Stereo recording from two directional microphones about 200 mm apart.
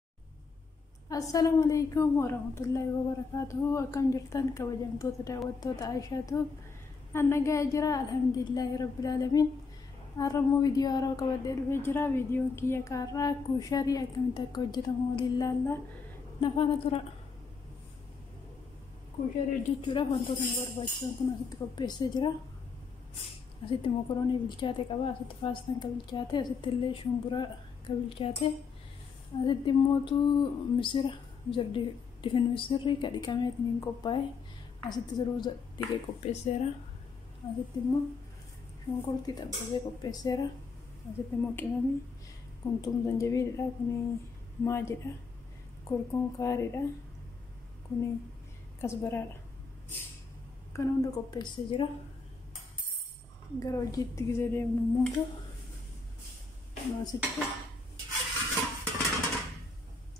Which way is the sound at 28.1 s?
25° left (ahead or behind).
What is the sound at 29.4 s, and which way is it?
A woman's voice, 25° left (ahead or behind).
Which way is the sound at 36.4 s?
35° left (ahead or behind).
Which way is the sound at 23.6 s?
25° left (ahead or behind).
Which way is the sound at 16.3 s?
25° left (ahead or behind).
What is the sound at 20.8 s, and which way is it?
A woman's voice, 25° left (ahead or behind).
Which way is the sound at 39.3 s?
20° left (ahead or behind).